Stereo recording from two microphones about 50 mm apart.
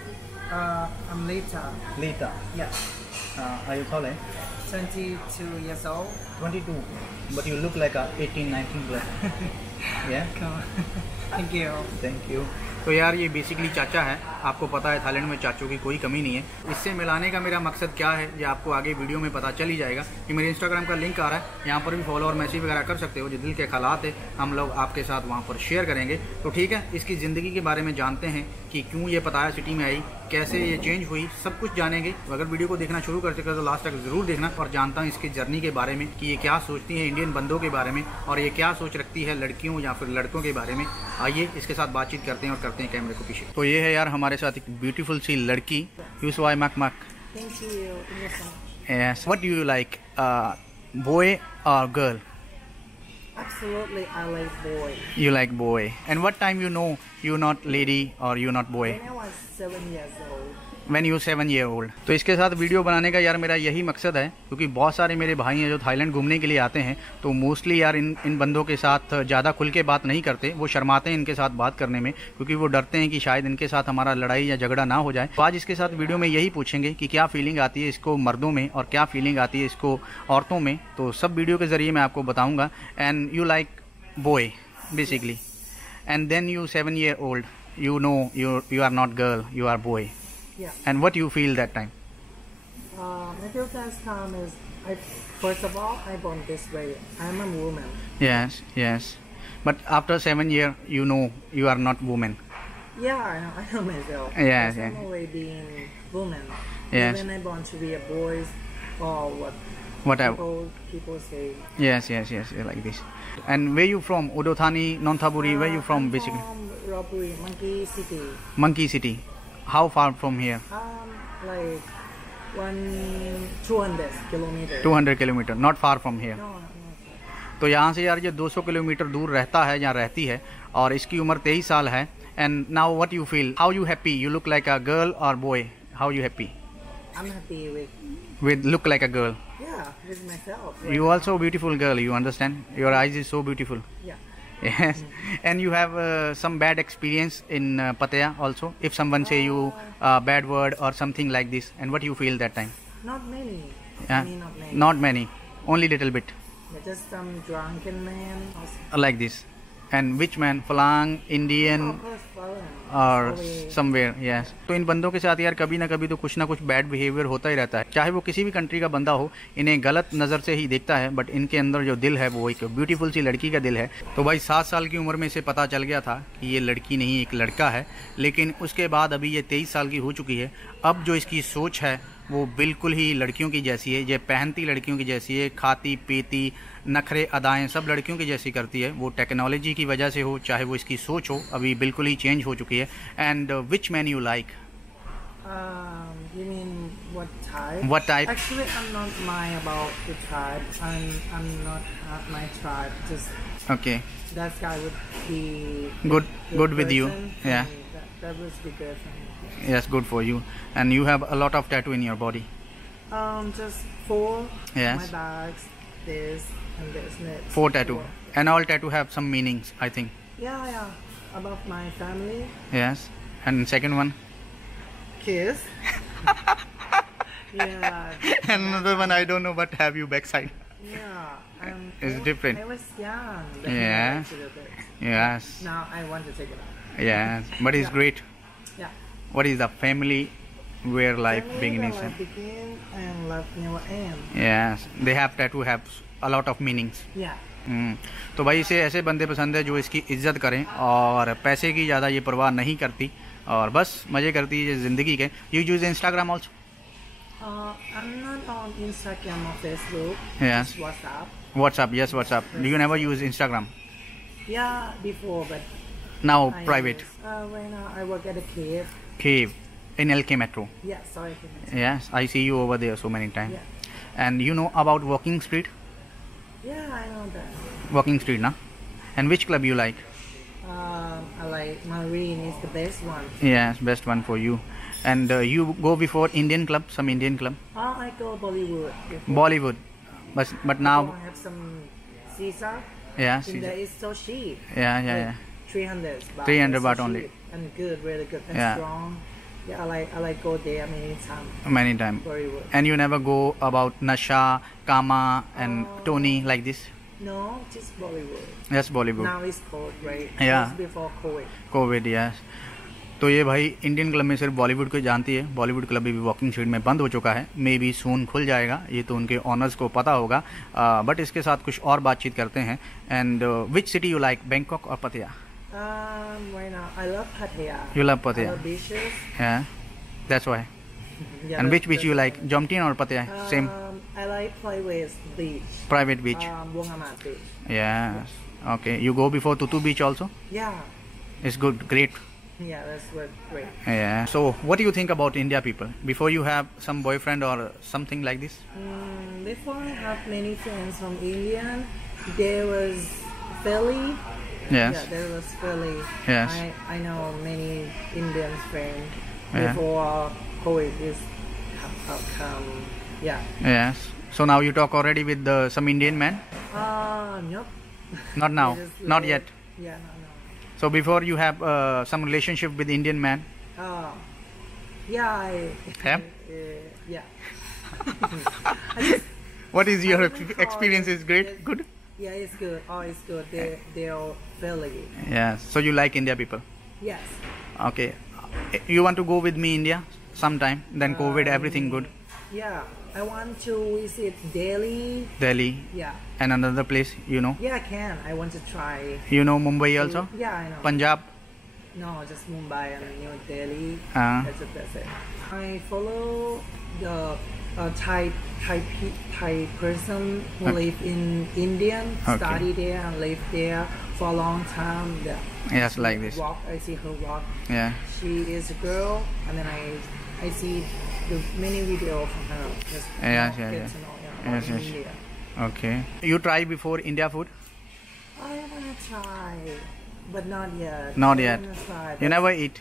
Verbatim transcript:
Uh, I'm Lita. Lita? Yeah. Uh, are you calling? twenty-two years old. twenty-two? But you look like a eighteen, nineteen plus. Yeah? Come on. Thank you. Thank you. तो यार ये basically चाचा है, आपको पता है Thailand में चाचों की कोई कमी नहीं है। इससे मिलाने का मेरा मकसद क्या है ये आपको आगे वीडियो में पता चल ही जाएगा कि मेरे इंस्टाग्राम का लिंक आ रहा है, यहाँ पर भी फॉलो और मैसेज वगैरह कर सकते हो। जो दिल के ख़ालात है हम लोग आपके साथ वहाँ पर शेयर करेंगे। तो ठीक है, इसकी ज़िंदगी के बारे में जानते हैं कि क्यों ये पताया सिटी में आई, कैसे ये चेंज हुई, सब कुछ जानेंगे। तो अगर वीडियो को देखना शुरू कर सके तो लास्ट तक ज़रूर देखना। और जानता हूँ इसकी जर्नी के बारे में कि ये क्या सोचती है इंडियन बंदों के बारे में और ये क्या सोच रखती है लड़कियों या फिर लड़कों के बारे में। आइए इसके साथ बातचीत करते हैं और करते हैं कैमरे को पीछे। तो ये है यार हमारे साथ एक ब्यूटीफुल सी लड़की। यू स्वाई मक मक। Thank you. Yes, what do you like, boy और girl? Absolutely, I like boy. You like boy. And what time you know you're not lady or you're not boy? When I was seven years old. When you seven year old. तो इसके साथ video बनाने का यार मेरा यही मकसद है, क्योंकि बहुत सारे मेरे भाई हैं जो थाईलैंड घूमने के लिए आते हैं, तो मोस्टली यार इन इन बंदों के साथ ज़्यादा खुल के बात नहीं करते। वो शर्माते हैं इनके साथ बात करने में, क्योंकि वो डरते हैं कि शायद इनके साथ हमारा लड़ाई या झगड़ा ना हो जाए। तो आज इसके साथ वीडियो में यही पूछेंगे कि क्या फीलिंग आती है इसको मर्दों में और क्या फीलिंग आती है इसको औरतों में। तो सब वीडियो के ज़रिए मैं आपको बताऊँगा। And you like boy basically, and then you seven year old, you know you you are not girl, you are boy. Yeah. And what you feel that time? Uh, I feel that time is, I first of all I born this way. I'm a woman. Yes, yes. But after seven year, you know you are not woman. Yeah, I know, I know myself. Yes, yeah. I'm always being woman. Yes. Even I born to be a boy or what? Whatever. People, people say. Yes, yes, yes. Like this. And where you from? Udothani, Nonthaburi. Uh, where you from, I'm basically? From Robbery, Monkey City. Monkey City. How far from here? Um, like one two hundred kilometers. Two hundred kilometers. Not far from here. No, no. तो यहाँ से यार ये दो सौ kilometre दूर रहता है या रहती है, और इसकी उम्र तेईस साल है। And now what you feel? How you happy? You look like a girl or boy? How you happy? I'm happy with. With look like a girl. Yeah, with myself. Right you now. Also beautiful girl. You understand? Your eyes is so beautiful. Yeah. Yes. Mm-hmm. And you have uh, some bad experience in uh, Pattaya also. If someone uh, say you uh, bad word or something like this, and what you feel that time? Not many. Yeah. I mean, not many. Not many. Only little bit. Yeah, just some drunken man. Also. Like this. And which man? Falang, Indian, और somewhere. Yes. तो इन बंदों के साथ यार कभी ना कभी तो कुछ ना कुछ बैड बिहेवियर होता ही रहता है, चाहे वो किसी भी कंट्री का बंदा हो। इन्हें गलत नज़र से ही देखता है, बट इनके अंदर जो दिल है वो एक ब्यूटीफुल सी लड़की का दिल है। तो भाई सात साल की उम्र में इसे पता चल गया था कि ये लड़की नहीं एक लड़का है, लेकिन उसके बाद अभी ये तेईस साल की हो चुकी है। अब जो इसकी सोच है वो बिल्कुल ही लड़कियों की जैसी है, ये पहनती लड़कियों की जैसी है, खाती पीती नखरे अदाएं सब लड़कियों की जैसी करती है। वो टेक्नोलॉजी की वजह से हो, चाहे वो इसकी सोच हो, अभी बिल्कुल ही चेंज हो चुकी है। And which man you like? You mean what type? What type? Actually, I'm not mind about the tribe. I'm I'm not at my tribe. Just okay. That guy would be good. Good with you. Yeah. That, that would be good for me. Yes, good for you. And you have a lot of tattoo in your body. Um, just four. Yes. My bags, this and this. Next. Four tattoo. Four. And all tattoo have some meanings, I think. Yeah, yeah. About my family. Yes. And second one. Kiss. Yeah. Another one I don't know, but have you backside? Yeah. Um, it's I, different. I was young. Yeah. Yes. Now I want to take it out. Yes, but it's yeah. great. Yeah. What is the family where life begins? Where life begin and life never ends. Yes. They have tattoo have a lot of meanings. Yeah. तो भाई इसे ऐसे बंदे पसंद है जो इसकी इज्जत करें और पैसे की ज़्यादा ये परवाह नहीं करती और बस मज़े करती है ज़िंदगी के. You use Instagram also? Uh, I'm not on Instagram or Facebook. Yes. Just WhatsApp. WhatsApp, yes, WhatsApp. Yes. Do you never use Instagram? Yeah, before, but now I private. Uh, when uh, I work at a cave. Cave in L K Metro. Yeah, sorry. Yes, I see you over there so many times. Yeah. And you know about Walking Street? Yeah, I know that. Walking Street, na? And which club you like? Uh, I like Marine is the best one. Yes, best one for you. And uh, you go before Indian club, some Indian club? Oh, I go Bollywood. Before. Bollywood. But but now I have some Caesar. Yeah, Caesar. There is so cheap. Yeah, yeah, like yeah. three hundred baht. three hundred baht so only. And good, really good and yeah. strong. Yeah, I like I like go there many times. Many times. Bollywood. And you never go about Nasha, Kama, and uh, Tony like this? No, just Bollywood. Yes, Bollywood. Now it's cold, right? Yeah. Just before COVID. COVID, yes. तो ये भाई Indian club में सिर्फ बॉलीवुड को जानती है. Bollywood club भी walking street में बंद हो चुका है. मे बी सून खुल जाएगा, ये तो उनके ऑनर्स को पता होगा. बट uh, इसके साथ कुछ और बातचीत करते हैं. And which city you like, Bangkok और पतिया? Um, right now, I love Pattaya. You love Pattaya? I love beaches. Yeah, that's why. Yeah, and which beach you like, Jomtien or Pattaya? Um, Same. I like private beach. Private beach. Um, Bungamat beach. Yeah. Yes. Okay. You go before Tutu beach also? Yeah. It's good, great. Yeah, that's good, great. Yeah. So, what do you think about India people? Before you have some boyfriend or something like this? Mm, before I have many friends from India, there was Philly. Yes. Yeah, there was Philly. Yes. I, I know many Indian friends yeah. before COVID is come. Yeah. Yes. So now you talk already with the, some Indian man? Uh, nope. Not now. Not yet. Yeah, no, no. So before you have uh, some relationship with Indian man? Uh, yeah. I, have? Uh, yeah. just, what is your experience? Is great? Good? Yeah, it's good. Oh, it's good. They they are friendly. Yes. So you like India people? Yes. Okay. You want to go with me India sometime? Then COVID, um, everything good? Yeah. I want to visit Delhi. Delhi. Yeah. And another place, you know? Yeah, I can. I want to try. You know Mumbai also? Yeah, I know. Punjab? No, just Mumbai and New Delhi. Uh, that's it. That's it. I follow the uh, Thai Thai Thai person who okay. live in India, okay. study there and live there for a long time. Yeah. Yes, like this. Walk. I see her walk. Yeah. She is a girl, and then I I see the many videos from her. Just yes, yeah, yeah. To know, yeah, yes, yes. India. Okay. You try before India food? I wanna try, but not yet. Not yet. Try, you never eat?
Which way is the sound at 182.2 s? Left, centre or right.
Centre.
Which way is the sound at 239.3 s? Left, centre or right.
Centre.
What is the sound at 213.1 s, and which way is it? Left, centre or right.
Speech, centre.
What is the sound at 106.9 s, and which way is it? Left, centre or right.
Speech, centre.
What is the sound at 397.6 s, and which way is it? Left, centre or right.
Speech, right.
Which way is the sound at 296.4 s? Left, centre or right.
Centre.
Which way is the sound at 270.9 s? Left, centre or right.
Centre.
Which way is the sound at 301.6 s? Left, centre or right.
Centre.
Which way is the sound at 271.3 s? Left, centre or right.
Centre.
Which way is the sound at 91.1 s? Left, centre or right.
Centre.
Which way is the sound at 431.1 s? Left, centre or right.
Centre.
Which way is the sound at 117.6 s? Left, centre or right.
Left.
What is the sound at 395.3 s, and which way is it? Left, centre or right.
Speech, centre.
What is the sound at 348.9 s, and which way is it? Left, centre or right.
Speech, centre.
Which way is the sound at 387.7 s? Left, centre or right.
Centre.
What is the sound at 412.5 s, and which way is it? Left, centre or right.
Speech, centre.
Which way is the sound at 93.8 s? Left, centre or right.
Centre.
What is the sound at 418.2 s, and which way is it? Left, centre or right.
Speech, centre.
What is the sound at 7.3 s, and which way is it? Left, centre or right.
Speech, centre.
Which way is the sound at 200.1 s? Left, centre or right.
Right.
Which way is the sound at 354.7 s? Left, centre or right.
Centre.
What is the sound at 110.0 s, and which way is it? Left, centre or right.
Speech, centre.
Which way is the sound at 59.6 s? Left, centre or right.
Centre.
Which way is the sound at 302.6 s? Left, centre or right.
Centre.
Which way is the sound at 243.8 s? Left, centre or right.
Centre.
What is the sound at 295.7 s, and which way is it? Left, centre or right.
Speech, centre.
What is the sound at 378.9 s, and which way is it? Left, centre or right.
A man's voice, centre.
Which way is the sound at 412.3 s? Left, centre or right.
Centre.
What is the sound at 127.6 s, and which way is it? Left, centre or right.
Speech, centre.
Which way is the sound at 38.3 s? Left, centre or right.
Left.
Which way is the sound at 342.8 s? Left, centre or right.
Centre.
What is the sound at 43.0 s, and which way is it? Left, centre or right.
Speech, centre.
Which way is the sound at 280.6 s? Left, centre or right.
Right.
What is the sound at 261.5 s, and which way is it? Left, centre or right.
Speech, centre.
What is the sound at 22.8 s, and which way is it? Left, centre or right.
A man's voice, centre.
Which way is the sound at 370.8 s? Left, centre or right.
Centre.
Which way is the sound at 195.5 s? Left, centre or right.
Right.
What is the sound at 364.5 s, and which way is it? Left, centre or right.
A man's voice, centre.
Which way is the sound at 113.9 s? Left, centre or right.
Left.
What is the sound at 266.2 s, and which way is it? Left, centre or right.
A man's voice, centre.